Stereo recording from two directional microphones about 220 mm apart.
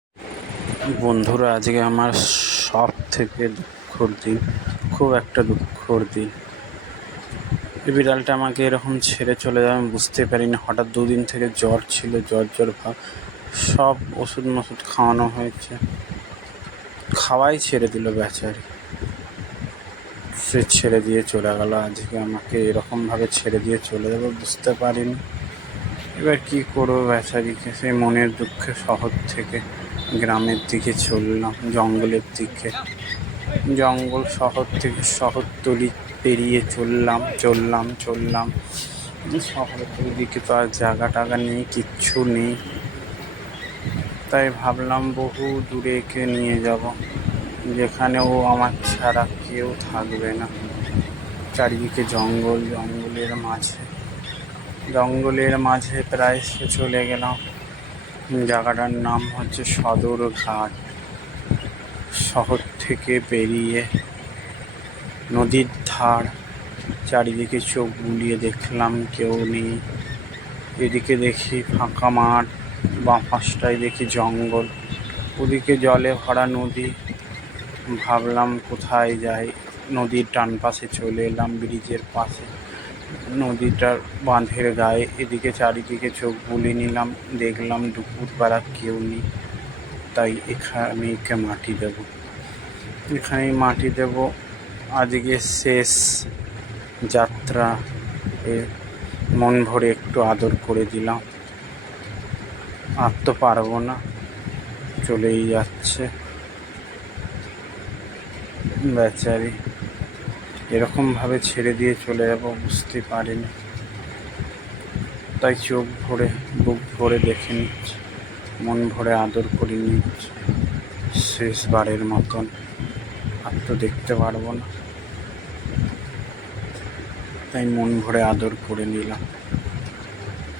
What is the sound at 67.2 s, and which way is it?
Speech, 10° right (ahead or behind).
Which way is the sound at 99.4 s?
5° right (ahead or behind).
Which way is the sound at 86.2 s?
10° right (ahead or behind).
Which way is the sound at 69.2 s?
5° right (ahead or behind).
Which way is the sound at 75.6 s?
10° right (ahead or behind).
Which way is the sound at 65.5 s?
10° right (ahead or behind).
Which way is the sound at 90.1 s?
10° right (ahead or behind).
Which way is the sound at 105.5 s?
10° right (ahead or behind).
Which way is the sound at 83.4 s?
5° right (ahead or behind).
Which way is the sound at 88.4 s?
10° right (ahead or behind).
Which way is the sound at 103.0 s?
10° right (ahead or behind).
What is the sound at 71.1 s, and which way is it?
Speech, 10° right (ahead or behind).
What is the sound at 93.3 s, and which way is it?
Speech, 10° right (ahead or behind).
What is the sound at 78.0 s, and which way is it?
Speech, 5° right (ahead or behind).